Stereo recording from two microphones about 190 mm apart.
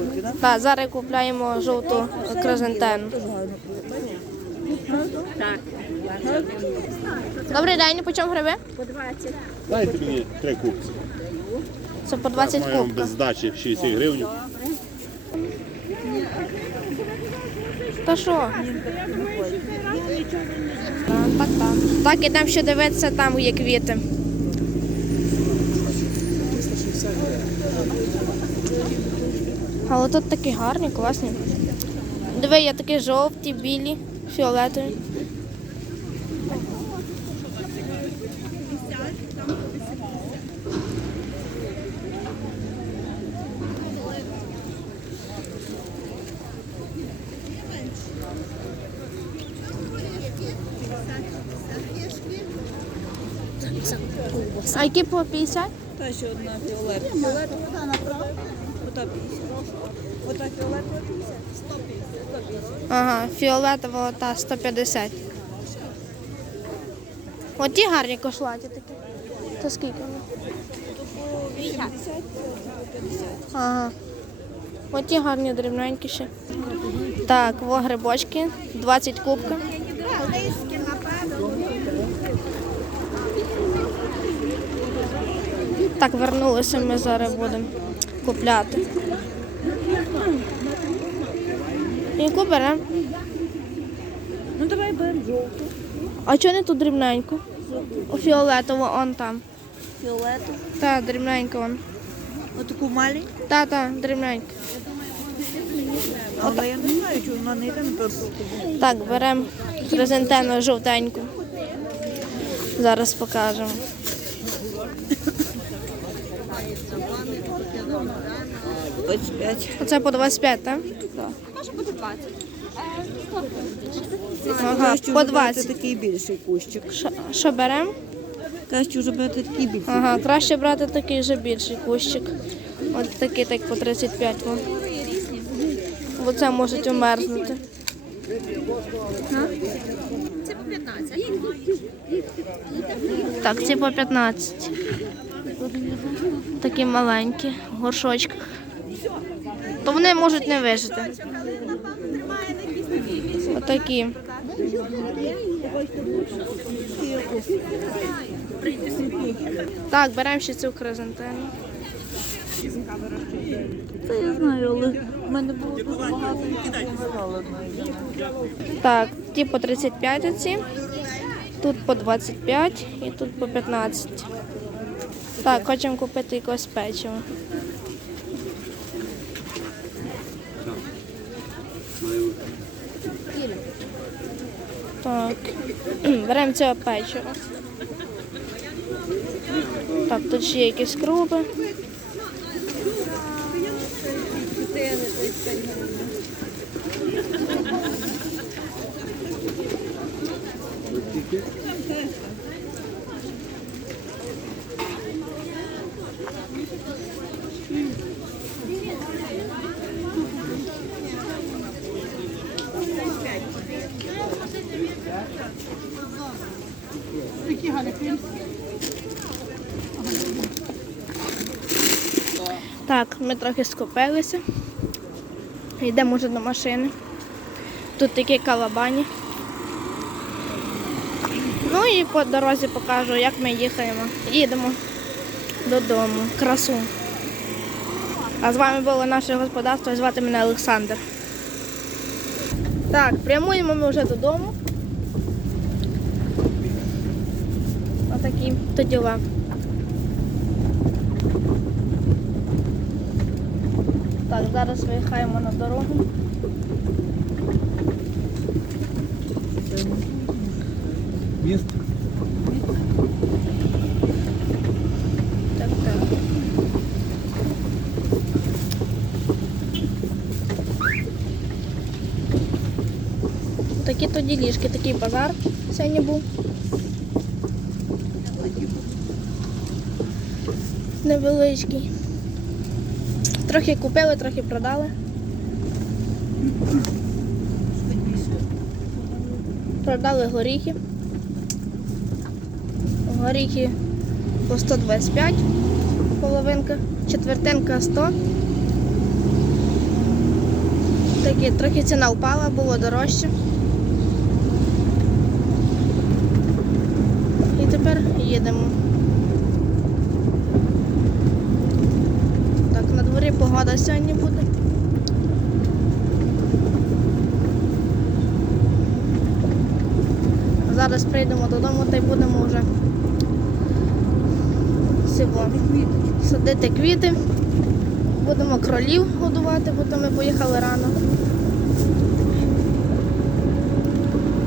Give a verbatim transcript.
Так, зараз купляємо жовту хризантему. Так. Добрий день, по чому гриби? По двадцять. Дайте мені три купці. Це по двадцять кубка. Без здачі шістдесят гривень. Та що? Так, так. Так, ідемо ще дивитися, там є квіти. Але тут такі гарні, класні. Диви, є такі жовті, білі, фіолетові. А які по п'ятдесят? Та ще одна фіолетова. Фіолетова направо. Ота п'ятдесят. Ота фіолетова п'ятдесят. сто п'ятдесят. Ага, фіолетова ота сто п'ятдесят. Оті гарні кошлаті такі. То скільки вони? вісімдесят, п'ятдесят. Ага. Оті гарні дрібненькі ще. Так, во грибочки. двадцять кубка. Так, вернулися, ми зараз будемо купляти. Яку беремо? Ну давай беремо жовту. А чого не тут дрібненьку? О, фіолетову, он там. Фіолетову? Так, дрібненьку он. Отаку маленьку? Так, так, дрібненьку. Але я не знаю, чого вона не йде на персику. Так, беремо хризантему жовтеньку. Зараз покажемо. двадцять п'ять. Оце по двадцять п'ять, так? Так. Може бути двадцять. Ага, по двадцять. Такий більший кущик. Що беремо? Краще вже брати такий більший. Ага, краще брати такий вже більший кущик. Ось такий так по тридцять п'ять. Бо це можуть умерзнути. Це по п'ятнадцять. Так, це по п'ятнадцять. Такі маленькі, в горшочках. То вони можуть не вижити. Отакі. Так, беремо ще цю хризантему. Та я знаю, але в мене було дуже багато. Так, ті по тридцять п'ять оці, тут по двадцять п'ять і тут по п'ятнадцять. Так, хочемо купити якось печиво. Так, беремо це печиво. Так, тут ще є якісь крупи. Так, ми трохи скупилися. Йдемо вже до машини. Тут такі калабані. Ну і по дорозі покажу, як ми їхаємо. Їдемо додому. Красу. А з вами було наше господарство, звати мене Олександр. Так, прямуємо ми вже додому. Отакі то діла. Так, зараз виїхаємо на дорогу. Міст. Так, так. Такі то ділішки, такий базар сьогодні був. Невеличкий. Трохи купили, трохи продали. Продали горіхи. Горіхи по сто двадцять п'ять, половинка, четвертинка сто. Такі, трохи ціна впала, було дорожче. І тепер їдемо. На дворі погода сьогодні буде. Зараз прийдемо додому та й будемо вже садити квіти. Будемо кролів годувати, бо то ми поїхали рано.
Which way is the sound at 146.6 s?
5° left (ahead or behind).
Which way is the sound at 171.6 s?
Centre (ahead or behind).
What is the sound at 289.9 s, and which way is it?
Speech, 10° left (ahead or behind).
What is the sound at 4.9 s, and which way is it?
Speech, 65° left (ahead or behind).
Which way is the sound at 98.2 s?
10° left (ahead or behind).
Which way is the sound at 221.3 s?
60° left (ahead or behind).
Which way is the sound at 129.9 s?
Centre (ahead or behind).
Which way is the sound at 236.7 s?
60° right (ahead or behind).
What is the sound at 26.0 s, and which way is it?
Vehicle, 55° left (ahead or behind).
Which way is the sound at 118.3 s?
65° left (ahead or behind).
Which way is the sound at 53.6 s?
55° left (ahead or behind).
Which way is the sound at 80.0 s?
50° right (ahead or behind).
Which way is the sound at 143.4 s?
10° left (ahead or behind).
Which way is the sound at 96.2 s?
10° left (ahead or behind).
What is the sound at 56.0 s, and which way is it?
Speech, 55° left (ahead or behind).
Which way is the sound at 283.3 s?
10° left (ahead or behind).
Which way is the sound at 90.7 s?
60° left (ahead or behind).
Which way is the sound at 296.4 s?
15° left (ahead or behind).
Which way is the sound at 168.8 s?
Centre (ahead or behind).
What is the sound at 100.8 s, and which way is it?
A woman's voice, centre (ahead or behind).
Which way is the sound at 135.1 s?
60° left (ahead or behind).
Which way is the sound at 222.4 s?
5° left (ahead or behind).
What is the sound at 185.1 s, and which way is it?
Speech, 5° right (ahead or behind).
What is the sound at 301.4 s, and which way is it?
Speech, 10° left (ahead or behind).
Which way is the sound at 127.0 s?
5° left (ahead or behind).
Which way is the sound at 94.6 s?
35° right (ahead or behind).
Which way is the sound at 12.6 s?
20° right (ahead or behind).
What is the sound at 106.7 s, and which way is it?
Speech, 50° right (ahead or behind).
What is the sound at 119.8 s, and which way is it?
A woman's voice, centre (ahead or behind).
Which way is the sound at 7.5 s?
5° left (ahead or behind).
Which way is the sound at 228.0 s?
5° left (ahead or behind).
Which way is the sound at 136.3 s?
Centre (ahead or behind).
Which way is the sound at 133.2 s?
5° right (ahead or behind).